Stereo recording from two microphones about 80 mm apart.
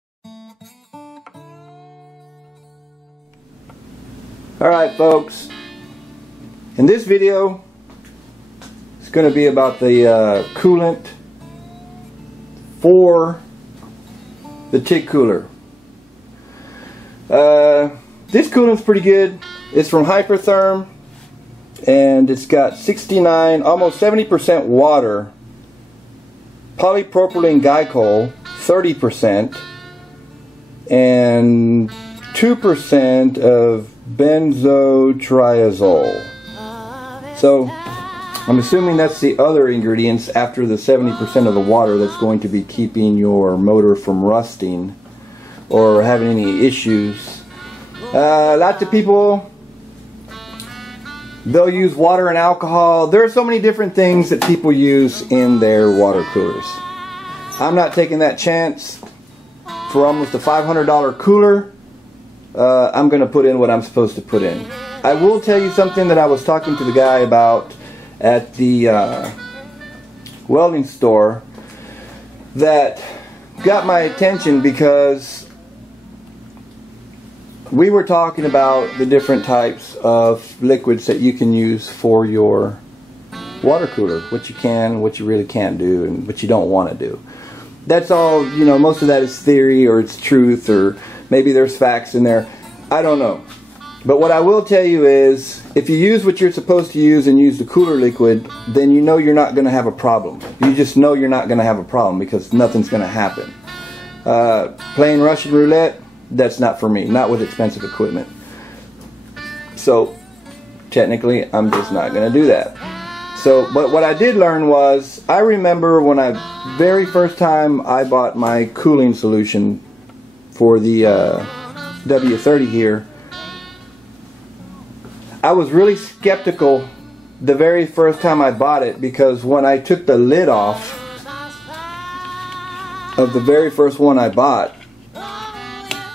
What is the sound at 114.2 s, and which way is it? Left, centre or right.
Speech, left.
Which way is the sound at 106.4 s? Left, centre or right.
Left.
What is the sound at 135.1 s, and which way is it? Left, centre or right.
Music, centre.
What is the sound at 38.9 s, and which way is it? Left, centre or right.
Speech, left.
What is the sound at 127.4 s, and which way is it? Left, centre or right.
Speech, left.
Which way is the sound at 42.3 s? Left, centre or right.
Left.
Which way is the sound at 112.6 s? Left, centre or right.
Centre.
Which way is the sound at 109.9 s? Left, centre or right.
Left.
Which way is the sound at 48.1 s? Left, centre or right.
Left.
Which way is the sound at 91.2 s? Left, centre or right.
Left.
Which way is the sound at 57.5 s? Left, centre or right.
Left.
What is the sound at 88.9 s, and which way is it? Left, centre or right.
Speech, left.